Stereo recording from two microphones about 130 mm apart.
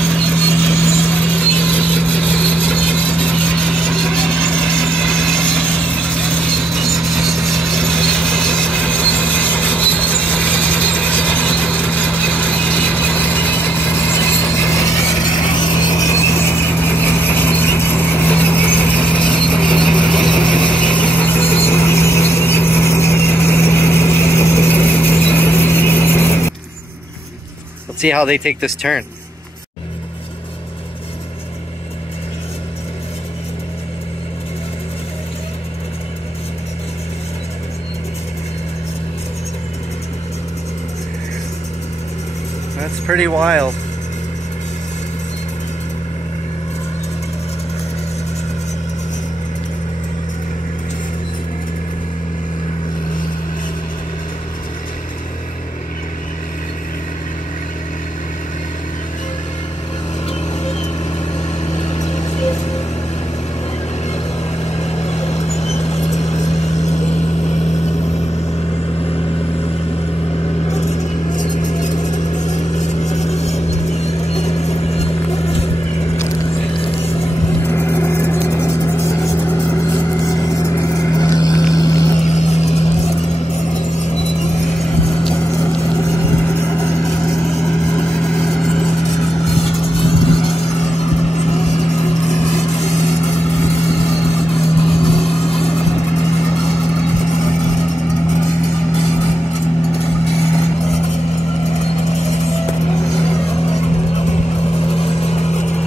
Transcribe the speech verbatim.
See how they take this turn. That's pretty wild.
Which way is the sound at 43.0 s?
5° left (ahead or behind).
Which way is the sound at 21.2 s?
15° left (ahead or behind).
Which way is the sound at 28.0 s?
10° right (ahead or behind).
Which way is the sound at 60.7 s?
60° left (ahead or behind).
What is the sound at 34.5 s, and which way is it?
Vehicle, 50° left (ahead or behind).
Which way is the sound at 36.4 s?
50° left (ahead or behind).